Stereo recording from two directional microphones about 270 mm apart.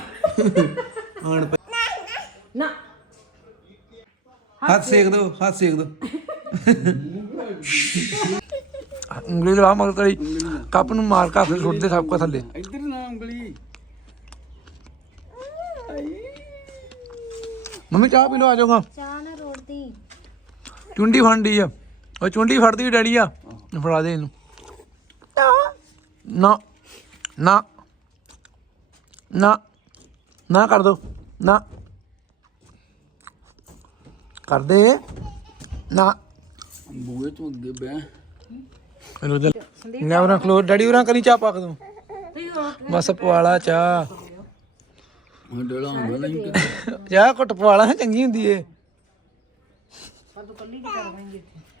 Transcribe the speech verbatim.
ਆਣ ਨਾ ਹੱਥ ਸੇਕ ਦੋ ਹੱਥ ਸੇਕ ਦੋ ਉਂਗਲੀ ਲਾ ਮਗਰ ਤੇਰੀ ਕੱਪ ਨੂੰ ਮਾਰ ਕੇ ਹੱਥ ਸੁੱਟ ਦੇ ਸਭ ਕੁਝ ਥੱਲੇ ਇੱਧਰ ਨਾ ਉਂਗਲੀ ਮੰਮੀ ਚਾਹ ਪੀ ਲਓ ਆ ਜਾਓਗਾ ਚਾਹ ਨਾ ਰੋੜਦੀ ਚੁੰਡੀ ਫੜਦੀ ਆ ਉਹ ਚੁੰਡੀ ਫੜਦੀ ਡੈਡੀ ਆ ਫੜਾ ਦੇ ਇਹਨੂੰ ਨਾ ਨਾ ਨਾ ਨਾ ਕਰ ਦੋ ਨਾ ਕਰ ਦੇ ਨਾ ਬੂਏ ਤੋਂ ਅੱਗੇ ਬੈ ਇਹਨੂੰ ਦੇ ਲੈ ਉਹਨਾਂ ਖਲੋ ਡੈਡੀ ਉਹਨਾਂ ਕਰੀ ਚਾਹ ਪਾ ਕੇ ਦੂੰ ਬਸ ਪਵਾਲਾ ਚਾਹ ਮੈਂ ਡੇਲਾ ਹੁੰਦਾ ਨਹੀਂ ਚਾਹ ਘੁੱਟ ਪਵਾਲਾ ਚੰਗੀ ਹੁੰਦੀ ਏ ਪਰ ਤੂੰ ਕੱਲੀ ਕੀ ਕਰ ਰਹੀ ਏ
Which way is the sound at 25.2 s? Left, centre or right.
Centre.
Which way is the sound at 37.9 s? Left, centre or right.
Centre.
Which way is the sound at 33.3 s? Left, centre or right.
Centre.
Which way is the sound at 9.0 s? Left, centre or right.
Centre.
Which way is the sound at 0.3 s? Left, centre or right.
Right.